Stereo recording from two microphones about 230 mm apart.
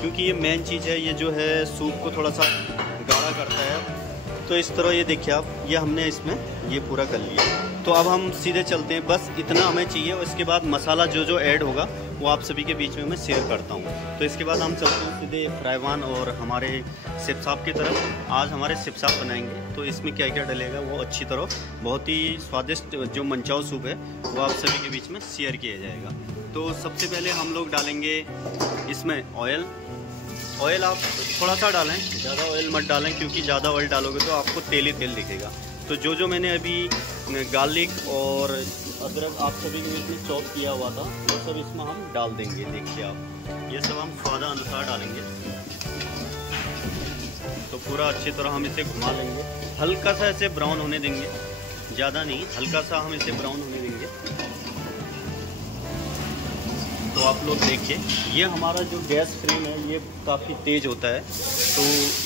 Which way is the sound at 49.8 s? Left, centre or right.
Centre.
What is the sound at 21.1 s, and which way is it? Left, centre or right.
Speech, centre.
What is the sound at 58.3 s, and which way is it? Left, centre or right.
Speech, centre.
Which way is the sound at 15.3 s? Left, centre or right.
Right.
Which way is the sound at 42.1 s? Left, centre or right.
Centre.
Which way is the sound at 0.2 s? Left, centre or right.
Centre.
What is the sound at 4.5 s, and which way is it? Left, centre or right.
Speech, centre.